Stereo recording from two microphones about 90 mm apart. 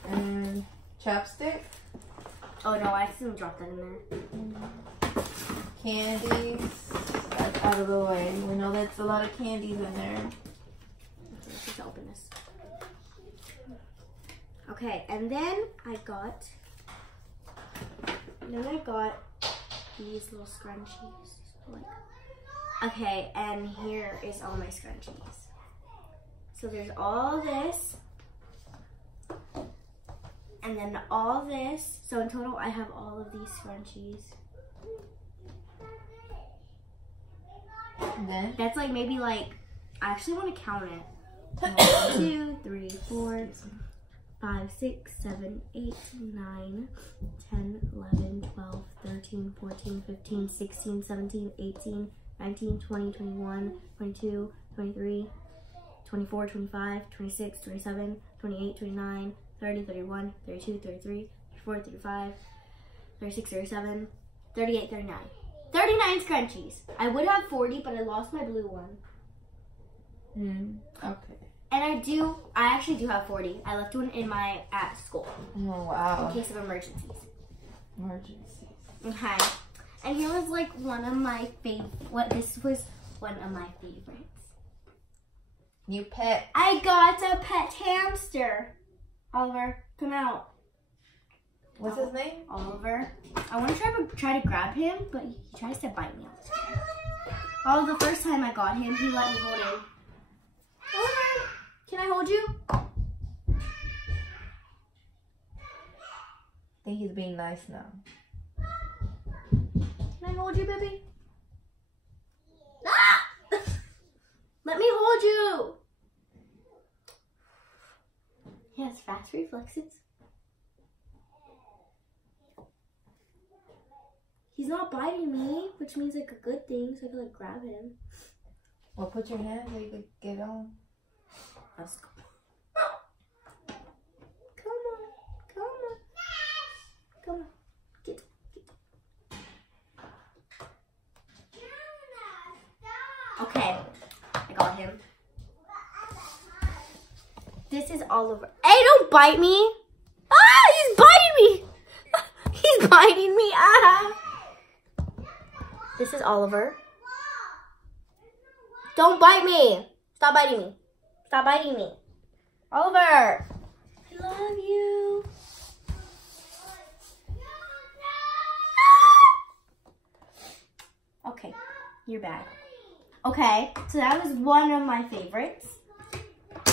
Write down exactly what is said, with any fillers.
And chapstick. Oh no, I accidentally dropped that in there. Candies. That's out of the way. We know that's a lot of candies in there. Let's open this. Okay, and then I got, then I got these little scrunchies. Like, okay, and here is all my scrunchies. So there's all this, and then all this. So in total, I have all of these scrunchies. And then that's like maybe like, I actually want to count it. One, two, three, four, five, six, seven, eight, nine, ten, eleven, twelve, thirteen, fourteen, fifteen, sixteen, seventeen, eighteen, nineteen, twenty, twenty-one, twenty-two, twenty-three, twenty-four, twenty-five, twenty-six, twenty-seven, twenty-eight, twenty-nine, thirty, thirty-one, thirty-two, thirty-three, thirty-four, thirty-five, thirty-six, thirty-seven, thirty-eight, thirty-nine. thirty-nine scrunchies. I would have forty, but I lost my blue one. Mm, okay. And I do, I actually do have forty. I left one in my, at school. Oh, wow. In case of emergencies. Emergencies. Okay. And here was like one of my favorite, what, this was one of my favorites. New pet. I got a pet hamster. Oliver, come out. What's his name? Oliver. I want to try to try to grab him, but he tries to bite me all the time. Oh, the first time I got him, he let me hold him. Oliver, can I hold you? I think he's being nice now. Can I hold you, baby? Ah! Let me hold you. He has fast reflexes. He's not biting me, which means like a good thing, so I can like grab him. Well, put your hand so you can get on. Let's go. Come on, come on, come on, get, get. Okay, I got him. This is Oliver. Hey, don't bite me! Ah, he's biting me! He's biting me! Ah! This is Oliver. Don't bite me! Stop biting me! Stop biting me! Oliver! I love you! Okay, you're bad. Okay, so that was one of my favorites.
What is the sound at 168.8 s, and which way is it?
Music, 5° right (ahead or behind).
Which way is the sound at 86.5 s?
15° left (ahead or behind).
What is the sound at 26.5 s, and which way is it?
A woman's voice, 15° right (ahead or behind).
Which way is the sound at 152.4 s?
Centre (ahead or behind).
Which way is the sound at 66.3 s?
15° right (ahead or behind).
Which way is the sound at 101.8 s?
25° left (ahead or behind).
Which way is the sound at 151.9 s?
25° right (ahead or behind).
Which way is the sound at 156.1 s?
15° right (ahead or behind).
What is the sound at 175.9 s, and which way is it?
Music, 40° left (ahead or behind).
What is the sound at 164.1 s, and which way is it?
Child singing, centre (ahead or behind).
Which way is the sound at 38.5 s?
10° right (ahead or behind).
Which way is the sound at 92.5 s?
15° left (ahead or behind).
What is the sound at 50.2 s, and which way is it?
Speech, 20° right (ahead or behind).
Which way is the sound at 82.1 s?
15° left (ahead or behind).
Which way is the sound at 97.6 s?
15° left (ahead or behind).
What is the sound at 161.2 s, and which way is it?
A woman's voice, 20° right (ahead or behind).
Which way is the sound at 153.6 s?
15° left (ahead or behind).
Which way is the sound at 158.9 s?
45° right (ahead or behind).